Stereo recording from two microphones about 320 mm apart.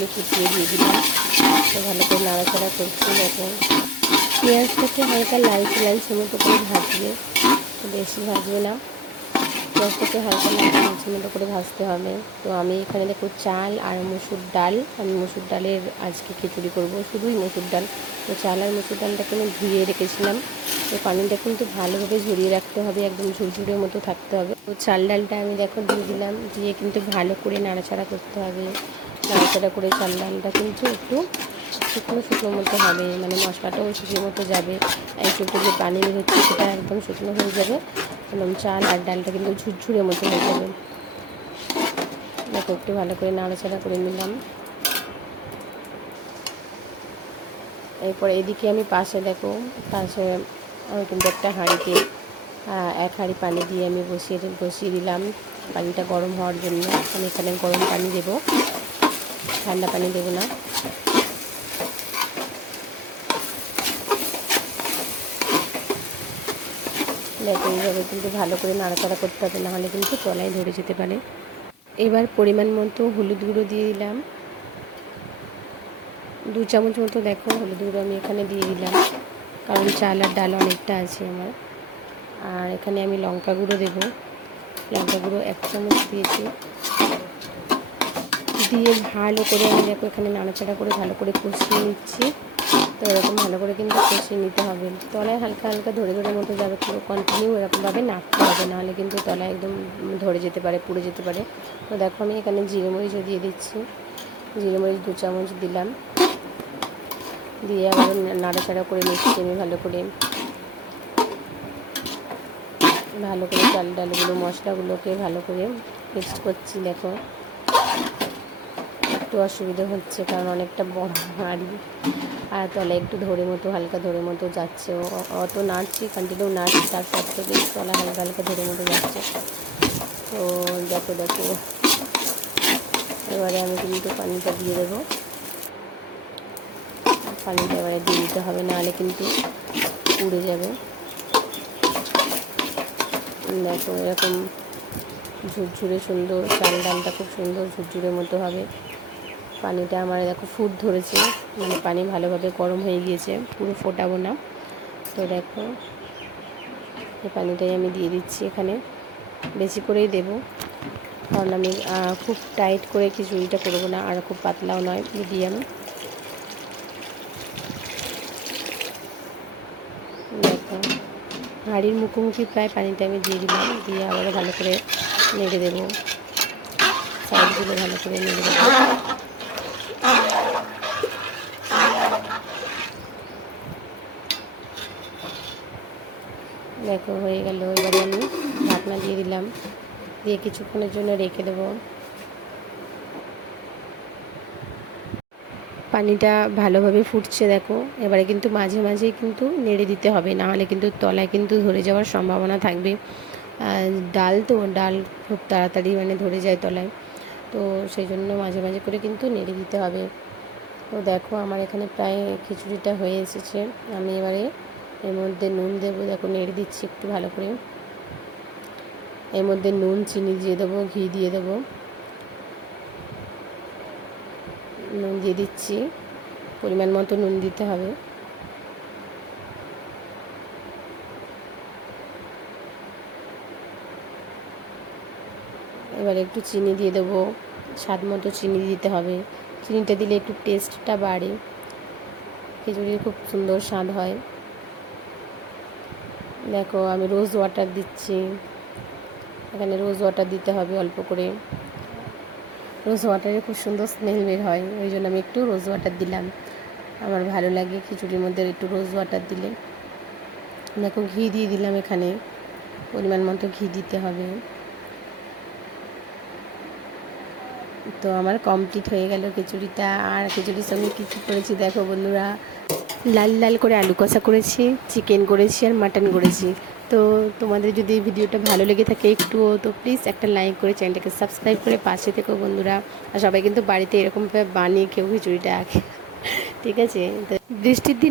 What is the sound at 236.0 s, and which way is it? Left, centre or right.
Speech, centre.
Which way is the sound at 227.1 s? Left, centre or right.
Right.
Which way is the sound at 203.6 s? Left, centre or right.
Right.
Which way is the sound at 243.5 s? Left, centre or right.
Centre.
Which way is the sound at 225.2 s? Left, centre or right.
Centre.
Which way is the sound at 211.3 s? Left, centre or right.
Centre.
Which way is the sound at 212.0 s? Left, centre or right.
Centre.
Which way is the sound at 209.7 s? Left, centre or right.
Centre.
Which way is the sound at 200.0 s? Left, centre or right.
Right.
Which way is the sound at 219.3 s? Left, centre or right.
Centre.